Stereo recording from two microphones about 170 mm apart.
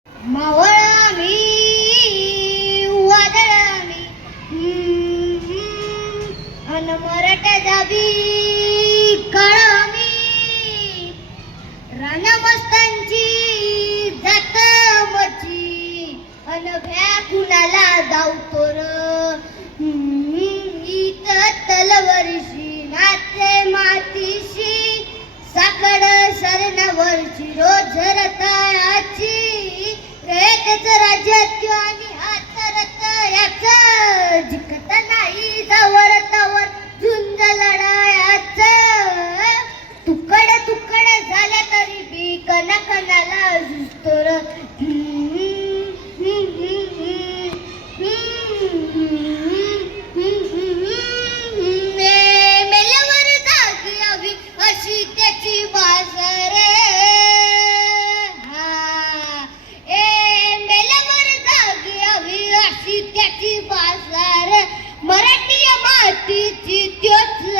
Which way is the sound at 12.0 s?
60° left (ahead or behind).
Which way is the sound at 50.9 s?
85° left.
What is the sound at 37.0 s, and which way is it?
Child singing, 55° left (ahead or behind).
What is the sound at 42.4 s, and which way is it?
Child singing, 50° left (ahead or behind).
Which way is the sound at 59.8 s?
55° left (ahead or behind).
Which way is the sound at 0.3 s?
45° left (ahead or behind).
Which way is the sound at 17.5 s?
50° left (ahead or behind).